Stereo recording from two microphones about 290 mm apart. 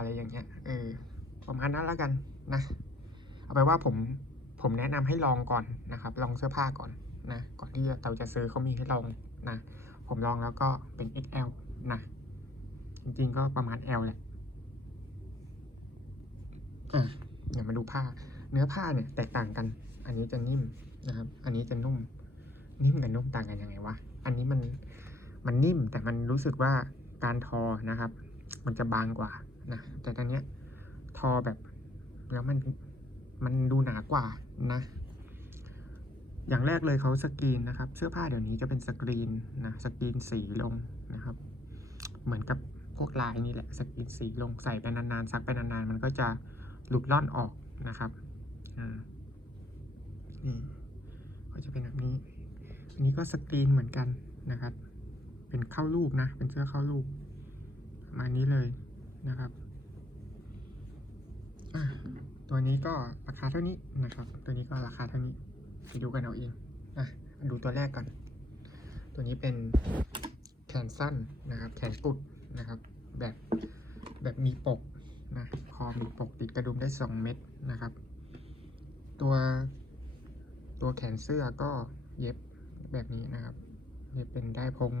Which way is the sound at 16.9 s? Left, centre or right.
Centre.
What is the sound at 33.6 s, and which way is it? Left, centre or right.
A man's voice, centre.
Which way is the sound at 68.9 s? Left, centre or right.
Centre.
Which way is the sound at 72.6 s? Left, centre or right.
Centre.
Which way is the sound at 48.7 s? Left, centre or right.
Left.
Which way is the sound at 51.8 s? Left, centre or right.
Centre.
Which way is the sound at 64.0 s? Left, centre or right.
Centre.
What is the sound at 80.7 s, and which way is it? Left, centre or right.
A man's voice, centre.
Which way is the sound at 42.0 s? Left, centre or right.
Centre.